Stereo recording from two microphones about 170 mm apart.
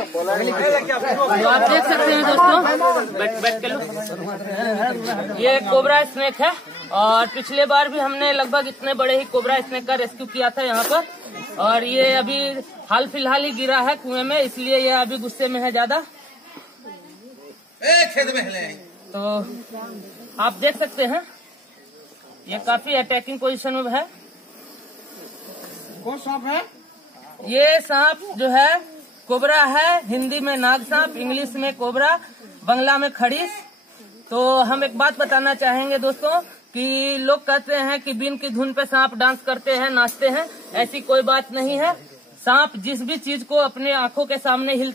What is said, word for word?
आप देख सकते हैं दोस्तों, बैठ बैठ के लो, ये कोबरा स्नेक है और पिछले बार भी हमने लगभग इतने बड़े ही कोबरा स्नेक का रेस्क्यू किया था यहाँ पर, और ये अभी हाल फिलहाल ही गिरा है कुएं में, इसलिए ये अभी गुस्से में है ज्यादा। खेत में तो आप देख सकते हैं ये काफी अटैकिंग पोजीशन में है। कौन सांप है? ये सांप जो है कोबरा है, हिंदी में नाग सांप, इंग्लिश में कोबरा, बंगला में खड़ीस। तो हम एक बात बताना चाहेंगे दोस्तों कि लोग कहते हैं कि बीन की धुन पे सांप डांस करते हैं, नाचते हैं, ऐसी कोई बात नहीं है। सांप जिस भी चीज को अपने आंखों के सामने हिल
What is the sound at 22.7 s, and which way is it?
A man's voice, 10° right (ahead or behind).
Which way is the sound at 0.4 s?
20° left (ahead or behind).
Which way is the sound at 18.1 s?
65° left (ahead or behind).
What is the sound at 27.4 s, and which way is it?
A man's voice, 10° right (ahead or behind).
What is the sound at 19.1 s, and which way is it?
Speech, 15° right (ahead or behind).